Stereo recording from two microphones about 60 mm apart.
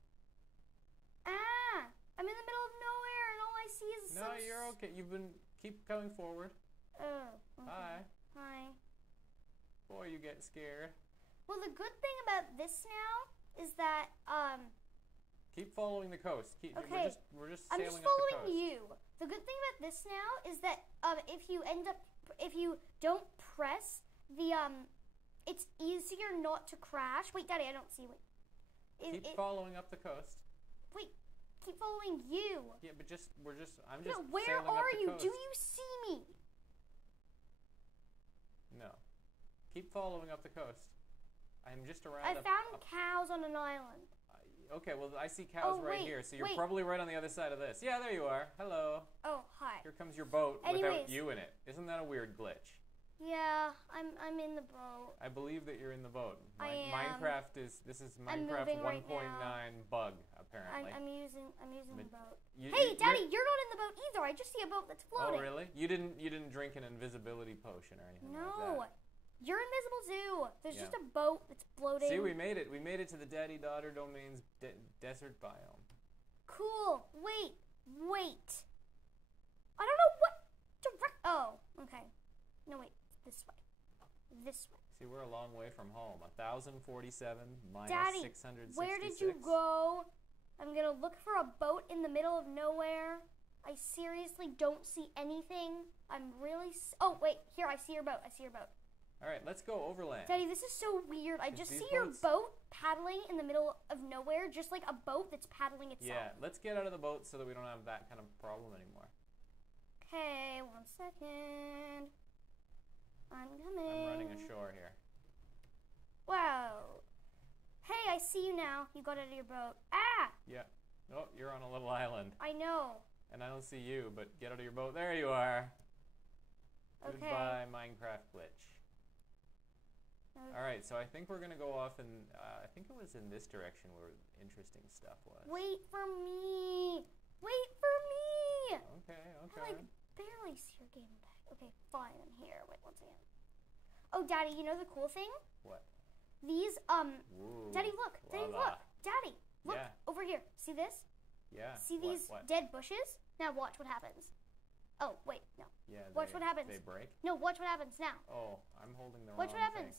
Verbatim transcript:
Ah! I'm in the middle of nowhere and all I see is No, some you're okay. You've been... Keep going forward. Oh. Okay. Hi. Hi. Boy, you get scared. Well, the good thing about this now is that, um... Keep following the coast. Keep, okay. We're just, we're just sailing I'm just following up the coast. you. The good thing about this now is that, um, if you end up... If you don't press the, um... It's easier not to crash. Wait, Daddy, I don't see. Wait. It, keep it, following up the coast. Wait, keep following you. Yeah, but just, we're just, I'm just no, where sailing are up the you? Coast. Do you see me? No. Keep following up the coast. I'm just around. I a, found a, cows on an island. Uh, okay, well, I see cows oh, right wait, here, so you're wait. probably right on the other side of this. Yeah, there you are. Hello. Oh, hi. Here comes your boat Anyways. without you in it. Isn't that a weird glitch? Yeah, I'm I'm in the boat. I believe that you're in the boat. My, I am. Minecraft is this is Minecraft one point nine right bug apparently. I'm, I'm using I'm using but the boat. You, hey, you, Daddy, you're, you're not in the boat either. I just see a boat that's floating. Oh, really? You didn't you didn't drink an invisibility potion or anything no. like that? No, you're invisible too. There's yeah. just a boat that's floating. See, we made it. We made it to the Daddy-Daughter Domains de desert biome. Cool. Wait, wait. I don't know what direct. Oh, okay. No, wait. This way. This way. See, we're a long way from home. one thousand forty-seven minus Daddy, six hundred sixty-six. Where did you go? I'm going to look for a boat in the middle of nowhere. I seriously don't see anything. I'm really... S oh, wait. Here, I see your boat. I see your boat. All right, let's go overland. Daddy, this is so weird. I just see your boat paddling in the middle of nowhere, just like a boat that's paddling itself. Yeah, let's get out of the boat so that we don't have that kind of problem anymore. Okay, one second. I'm coming. I'm running ashore here. Wow. Hey, I see you now. You got out of your boat. Ah! Yeah. Oh, you're on a little island. I know. And I don't see you, but get out of your boat. There you are. Okay. Goodbye, Minecraft glitch. Okay. All right, so I think we're going to go off in, uh, I think it was in this direction where interesting stuff was. Wait for me. Wait for me. Okay, okay. I like barely see your game back. Okay, fine, I'm here. Wait, one second. Oh, Daddy, you know the cool thing? What? These, um, Ooh, Daddy, look. Daddy, look. Daddy, look. Yeah. Over here. See this? Yeah. See these what, what? dead bushes? Now watch what happens. Oh, wait, no. Yeah. Watch they, what happens. They break? No, watch what happens now. Oh, I'm holding the watch wrong Watch what happens.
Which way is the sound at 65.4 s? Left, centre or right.
Centre.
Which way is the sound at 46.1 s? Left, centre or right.
Centre.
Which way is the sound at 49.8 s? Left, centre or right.
Centre.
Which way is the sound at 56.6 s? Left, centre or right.
Right.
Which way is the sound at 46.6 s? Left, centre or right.
Centre.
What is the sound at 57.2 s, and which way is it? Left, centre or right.
Speech, centre.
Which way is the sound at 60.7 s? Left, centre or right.
Right.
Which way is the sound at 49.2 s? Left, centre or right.
Right.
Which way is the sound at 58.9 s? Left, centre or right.
Right.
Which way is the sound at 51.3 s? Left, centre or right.
Centre.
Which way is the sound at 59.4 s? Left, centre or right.
Centre.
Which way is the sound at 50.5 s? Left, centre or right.
Right.